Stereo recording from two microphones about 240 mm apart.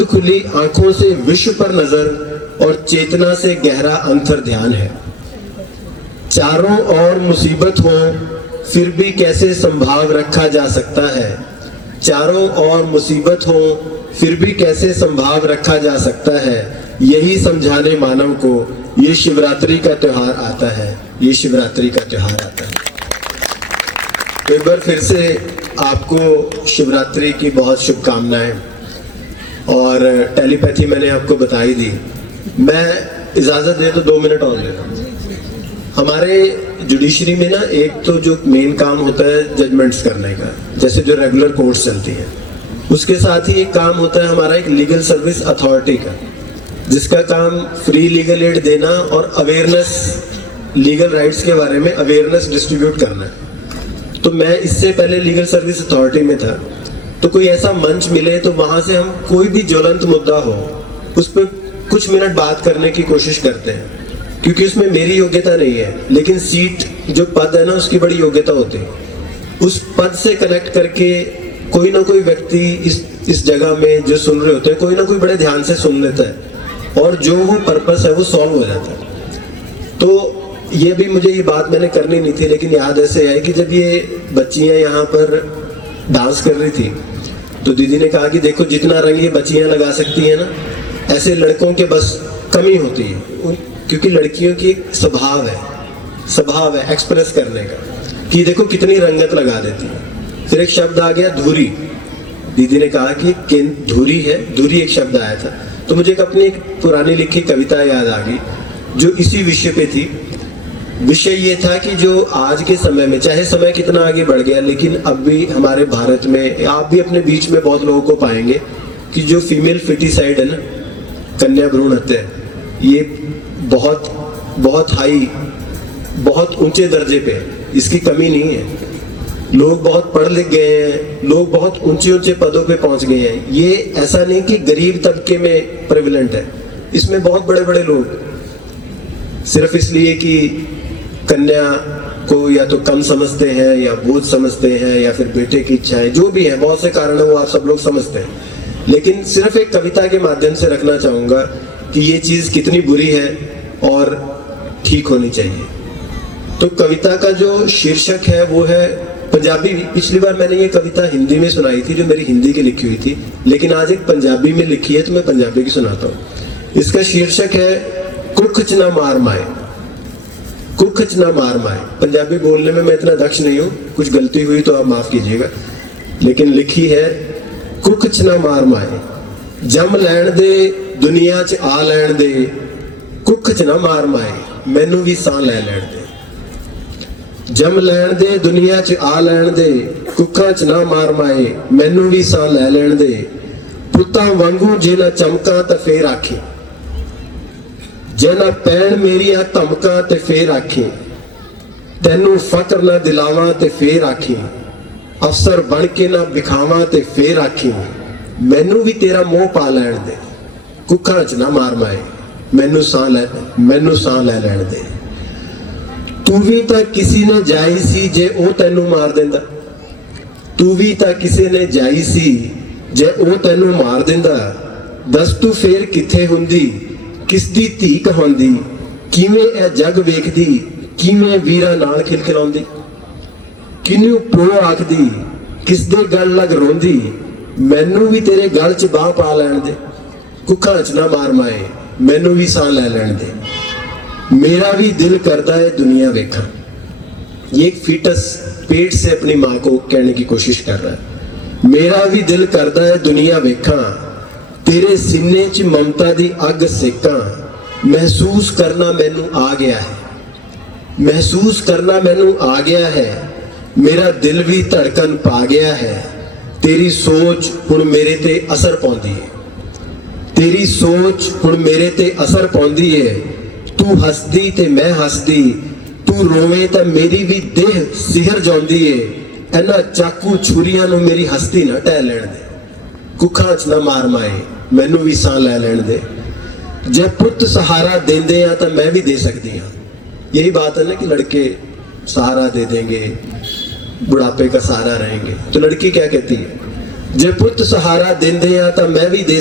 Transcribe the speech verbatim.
खुली आंखों से विश्व पर नजर और चेतना से गहरा अंतर ध्यान है। चारों ओर मुसीबत हो फिर भी कैसे संभाल रखा जा सकता है। चारों ओर मुसीबत हो फिर भी कैसे संभाल रखा जा सकता है। यही समझाने मानव को ये शिवरात्रि का त्योहार आता है। ये शिवरात्रि का त्योहार आता है। एक बार फिर से आपको शिवरात्रि की बहुत शुभकामनाएं। और टेलीपैथी मैंने आपको बताई दी। मैं इजाज़त दे तो दो मिनट और लेता हूँ। हमारे जुडिशरी में ना एक तो जो मेन काम होता है जजमेंट्स करने का, जैसे जो रेगुलर कोर्ट्स चलती हैं, उसके साथ ही एक काम होता है हमारा एक लीगल सर्विस अथॉरिटी का, जिसका काम फ्री लीगल एड देना और अवेयरनेस, लीगल राइट्स के बारे में अवेयरनेस डिस्ट्रीब्यूट करना है। तो मैं इससे पहले लीगल सर्विस अथॉरिटी में था, तो कोई ऐसा मंच मिले तो वहाँ से हम कोई भी ज्वलंत मुद्दा हो उस पर कुछ मिनट बात करने की कोशिश करते हैं, क्योंकि उसमें मेरी योग्यता नहीं है, लेकिन सीट जो पद है ना उसकी बड़ी योग्यता होती है। उस पद से कनेक्ट करके कोई ना कोई व्यक्ति इस इस जगह में जो सुन रहे होते हैं, कोई ना कोई बड़े ध्यान से सुन लेता है और जो वो पर्पस है वो सॉल्व हो जाता है। तो ये भी मुझे ये बात मैंने करनी नहीं थी, लेकिन याद ऐसे है कि जब ये बच्चियाँ यहाँ पर डांस कर रही थी तो दीदी ने कहा कि देखो जितना रंग ये बच्चियाँ लगा सकती हैं ना, ऐसे लड़कों के बस कमी होती है, क्योंकि लड़कियों की एक स्वभाव है स्वभाव है एक्सप्रेस करने का कि देखो कितनी रंगत लगा देती है। फिर एक शब्द आ गया धुरी। दीदी ने कहा कि धुरी है, धुरी एक शब्द आया था, तो मुझे एक अपनी एक पुरानी लिखी कविता याद आ गई जो इसी विषय पे थी। विषय ये था कि जो आज के समय में, चाहे समय कितना आगे बढ़ गया, लेकिन अब भी हमारे भारत में, आप भी अपने बीच में बहुत लोगों को पाएंगे कि जो फीमेल फिटिसाइड है ना, कन्या भ्रूण हत्या, ये बहुत बहुत हाई, बहुत ऊंचे दर्जे पे है। इसकी कमी नहीं है। लोग बहुत पढ़ लिख गए हैं, लोग बहुत ऊंचे ऊंचे पदों पे पहुंच गए हैं। ये ऐसा नहीं कि गरीब तबके में प्रेवलेंट है, इसमें बहुत बड़े बड़े लोग सिर्फ इसलिए कि कन्या को या तो कम समझते हैं या बोझ समझते हैं या फिर बेटे की इच्छा है, जो भी है, बहुत से कारण है, वो आप सब लोग समझते हैं। लेकिन सिर्फ एक कविता के माध्यम से रखना चाहूँगा कि ये चीज़ कितनी बुरी है और ठीक होनी चाहिए। तो कविता का जो शीर्षक है वो है पंजाबी। पिछली बार मैंने ये कविता हिंदी में सुनाई थी जो मेरी हिंदी की लिखी हुई थी, लेकिन आज एक पंजाबी में लिखी है तो मैं पंजाबी की सुनाता हूँ। इसका शीर्षक है कुख च ना मार माए। कुख च ना मार माए। पंजाबी बोलने में मैं इतना दक्ष नहीं हूँ, कुछ गलती हुई तो आप माफ कीजिएगा, लेकिन लिखी है कुख च ना मार माए, जम लैण दे दुनिया च आ लैण दे, कुख च ना मार माए, मैनू भी सां लै लैण दे। जम लैण दे दुनिया च आ लैण दे, कुखा च ना मार माए, मैनू भी सां लै लैण दे, पुत्तां वांगू जे ना चमका तां फेर आखे, जे ना पैण मेरिया धमका ते फेर आखे, तैनू फकर ना दिलावा ते फेर आखे, अफसर बन के ना बिखावा ते फेर आखे, मैनू भी तेरा मोह पा लैण दे, कुखा च ना मार माए, मैनू सां लै मैनू सां लै लैण दे। तू भी तां किसी ने जाई सी जे ओ तैनू मार देंदा, तू भी तां किसी ने जाई सी जे ओ तैनू मार देंदा, दस तू फेर किथे हुंदी, किस दी धी कहांदी, किवें ए जग वेखदी, किवें वीरां नाल खिलखिलाउंदी, किनू प्रो आखदी, किस दे गल लग रोंदी, मैनू भी तेरे गल च बाह पा लैण दे, कुखा च ना मार माए, मैनू भी सां लै लैण दे, मेरा भी दिल करदा है दुनिया वेखा। ये एक फीटस पेट से अपनी माँ को कहने की कोशिश कर रहा है। मेरा भी दिल करदा है दुनिया वेखा, तेरे सीने च ममता दी अग सेका, महसूस करना मैनू आ गया है, महसूस करना मैनू आ गया है, मेरा दिल भी धड़कन पा गया है, तेरी सोच हुण मेरे ते असर पाउंदी है, तेरी सोच हुण मेरे ते असर पाउंदी है, तू हसदी ते मैं हसदी, तू रोवे तां मेरी भी देह सिहर जाउंदी है, इन्हां चाकू छुरियां नूं मेरी हस्ती ना ढह लैण दे, कुखा च ना मार माए, मैनू भी सां लै लैण दे। जे पुत सहारा देंदे आ तां मैं भी दे सकदी हाँ। यही बात है ना कि लड़के सहारा दे देंगे, बुढ़ापे का सहारा रहेंगे, तो लड़की क्या कहती है, जे पुत सहारा देंदे आ तां मैं भी दे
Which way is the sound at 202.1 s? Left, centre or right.
Left.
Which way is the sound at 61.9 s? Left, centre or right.
Left.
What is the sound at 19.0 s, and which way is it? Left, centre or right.
A man's voice, left.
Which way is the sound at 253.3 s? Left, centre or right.
Left.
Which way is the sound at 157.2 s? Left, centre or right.
Left.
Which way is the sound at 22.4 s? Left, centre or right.
Right.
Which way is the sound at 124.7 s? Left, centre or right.
Left.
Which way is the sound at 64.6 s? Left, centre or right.
Left.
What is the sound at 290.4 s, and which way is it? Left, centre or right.
A man's voice, left.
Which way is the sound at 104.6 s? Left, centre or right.
Left.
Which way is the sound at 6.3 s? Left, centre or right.
Left.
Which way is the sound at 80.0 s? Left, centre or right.
Left.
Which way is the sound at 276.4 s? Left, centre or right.
Left.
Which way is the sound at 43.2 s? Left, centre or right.
Left.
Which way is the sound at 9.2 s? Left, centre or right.
Left.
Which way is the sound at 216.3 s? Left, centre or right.
Left.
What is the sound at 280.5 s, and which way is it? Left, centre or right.
A man's voice, left.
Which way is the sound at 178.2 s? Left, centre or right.
Left.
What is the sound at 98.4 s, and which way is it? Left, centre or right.
Speech, left.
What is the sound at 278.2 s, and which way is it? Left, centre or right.
A man's voice, left.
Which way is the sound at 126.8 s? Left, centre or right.
Left.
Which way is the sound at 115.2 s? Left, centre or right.
Left.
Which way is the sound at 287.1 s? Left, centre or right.
Centre.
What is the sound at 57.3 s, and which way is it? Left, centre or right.
A man's voice, left.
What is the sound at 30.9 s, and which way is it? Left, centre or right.
A man's voice, left.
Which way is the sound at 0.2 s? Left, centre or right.
Left.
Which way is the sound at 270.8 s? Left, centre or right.
Left.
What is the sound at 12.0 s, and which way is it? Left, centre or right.
A man's voice, left.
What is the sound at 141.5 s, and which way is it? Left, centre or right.
A man's voice, left.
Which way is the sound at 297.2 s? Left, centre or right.
Left.